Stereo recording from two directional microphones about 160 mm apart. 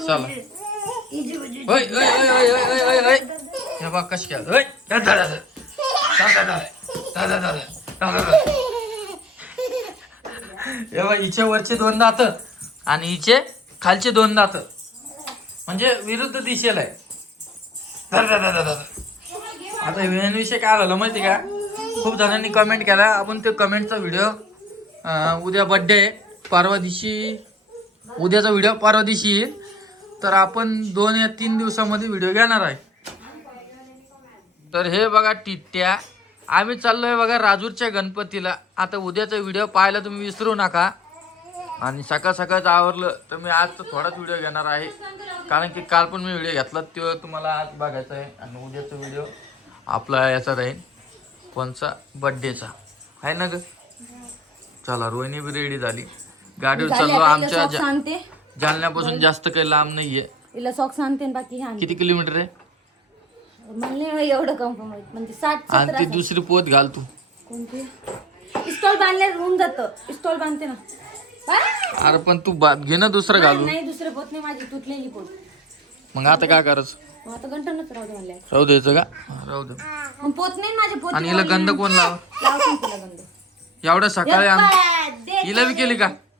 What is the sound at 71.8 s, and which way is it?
Speech, 75° right (ahead or behind).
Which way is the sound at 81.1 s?
Centre (ahead or behind).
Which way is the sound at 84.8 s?
45° right (ahead or behind).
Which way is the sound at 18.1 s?
10° right (ahead or behind).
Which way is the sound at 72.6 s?
30° right (ahead or behind).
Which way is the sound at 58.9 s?
40° right (ahead or behind).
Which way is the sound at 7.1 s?
Centre (ahead or behind).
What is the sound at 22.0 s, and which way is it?
A man's voice, 10° right (ahead or behind).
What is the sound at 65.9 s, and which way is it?
Speech, 55° right (ahead or behind).